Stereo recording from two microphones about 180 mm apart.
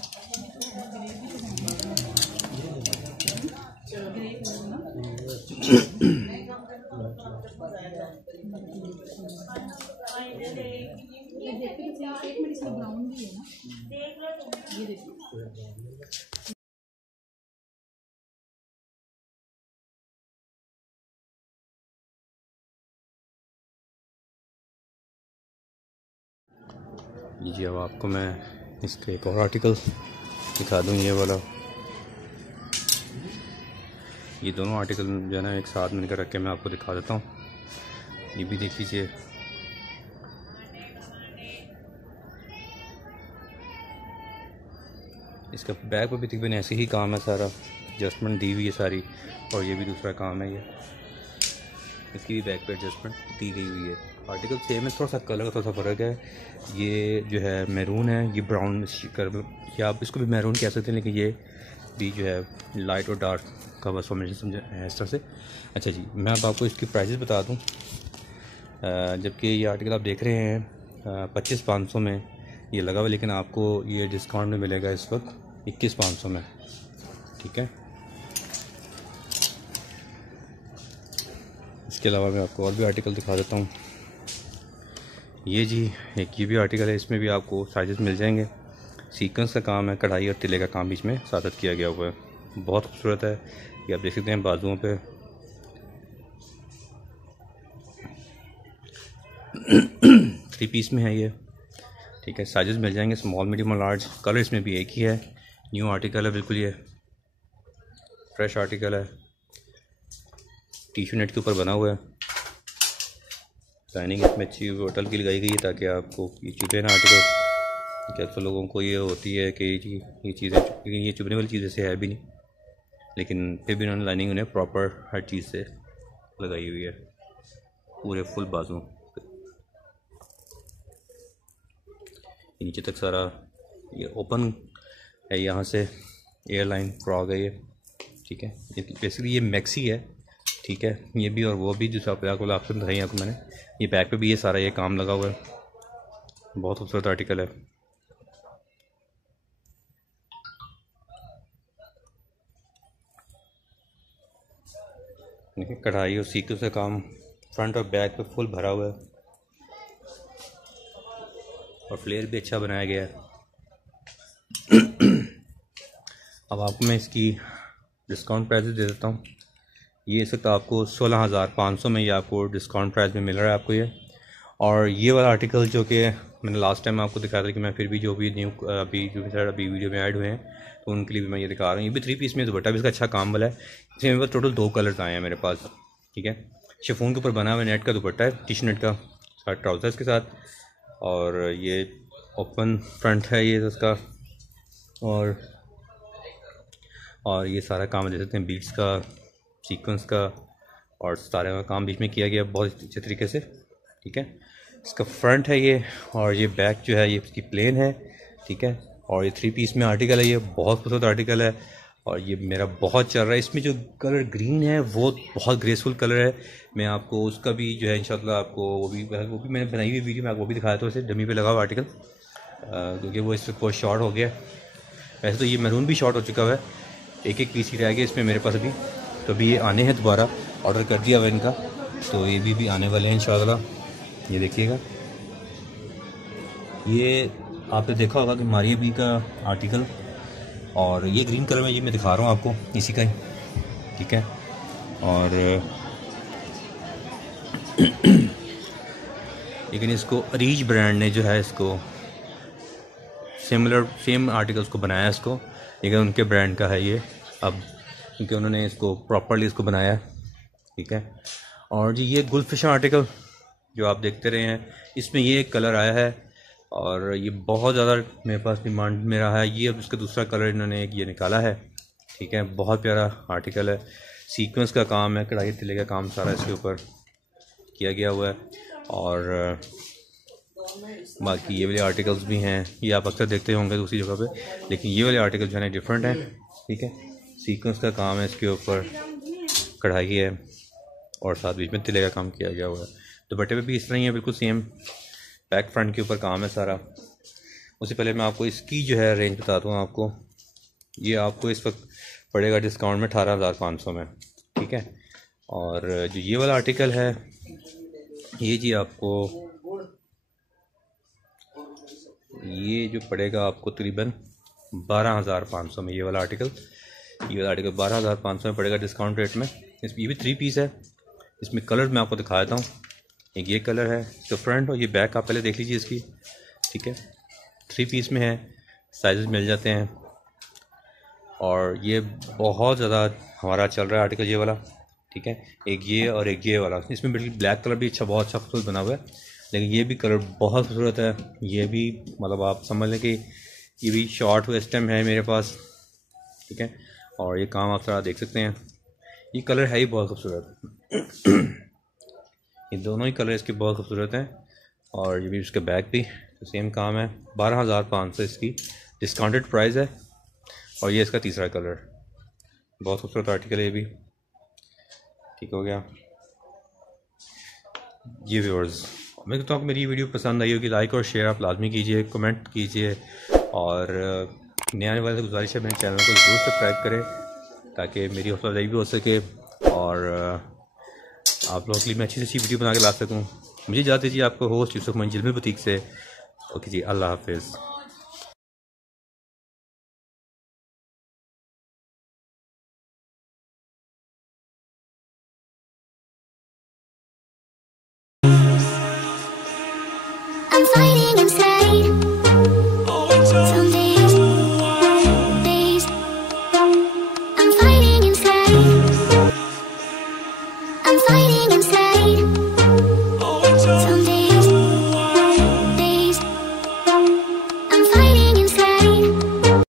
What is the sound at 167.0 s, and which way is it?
Speech, 15° right (ahead or behind).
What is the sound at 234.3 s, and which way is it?
Speech, 15° left (ahead or behind).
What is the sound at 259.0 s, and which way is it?
Speech, 10° right (ahead or behind).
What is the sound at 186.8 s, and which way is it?
Speech, 5° right (ahead or behind).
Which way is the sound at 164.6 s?
5° right (ahead or behind).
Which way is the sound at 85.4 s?
5° left (ahead or behind).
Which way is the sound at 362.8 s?
Centre (ahead or behind).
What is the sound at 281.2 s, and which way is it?
Speech, 5° left (ahead or behind).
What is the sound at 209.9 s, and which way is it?
Speech, 10° right (ahead or behind).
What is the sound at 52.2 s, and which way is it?
Speech, 10° left (ahead or behind).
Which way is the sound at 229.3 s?
15° left (ahead or behind).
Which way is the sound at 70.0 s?
5° left (ahead or behind).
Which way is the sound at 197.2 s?
10° right (ahead or behind).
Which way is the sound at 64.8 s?
25° left (ahead or behind).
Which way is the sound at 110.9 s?
5° left (ahead or behind).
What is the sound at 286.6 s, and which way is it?
Speech, 10° right (ahead or behind).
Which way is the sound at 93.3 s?
Centre (ahead or behind).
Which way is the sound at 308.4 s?
5° right (ahead or behind).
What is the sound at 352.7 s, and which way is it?
Speech, 5° left (ahead or behind).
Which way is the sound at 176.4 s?
Centre (ahead or behind).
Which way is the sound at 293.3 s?
Centre (ahead or behind).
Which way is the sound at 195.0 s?
15° right (ahead or behind).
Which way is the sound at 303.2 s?
10° left (ahead or behind).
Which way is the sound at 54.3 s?
15° left (ahead or behind).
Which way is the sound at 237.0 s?
20° left (ahead or behind).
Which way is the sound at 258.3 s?
20° right (ahead or behind).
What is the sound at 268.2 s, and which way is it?
Speech, 10° right (ahead or behind).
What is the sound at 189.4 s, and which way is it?
Speech, 5° right (ahead or behind).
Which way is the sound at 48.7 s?
5° right (ahead or behind).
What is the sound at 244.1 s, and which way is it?
Speech, 55° left (ahead or behind).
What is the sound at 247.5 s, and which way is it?
Beatboxing, 25° left (ahead or behind).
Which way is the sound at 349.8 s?
Centre (ahead or behind).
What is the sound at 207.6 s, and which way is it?
Speech, 15° right (ahead or behind).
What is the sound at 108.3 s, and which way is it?
Speech, 5° left (ahead or behind).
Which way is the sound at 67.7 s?
40° left (ahead or behind).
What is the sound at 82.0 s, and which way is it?
Speech, 40° left (ahead or behind).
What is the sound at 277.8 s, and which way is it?
Speech, 10° left (ahead or behind).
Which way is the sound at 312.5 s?
10° right (ahead or behind).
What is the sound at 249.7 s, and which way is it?
Speech, 5° left (ahead or behind).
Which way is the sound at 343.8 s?
10° right (ahead or behind).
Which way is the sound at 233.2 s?
25° left (ahead or behind).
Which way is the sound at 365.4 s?
10° left (ahead or behind).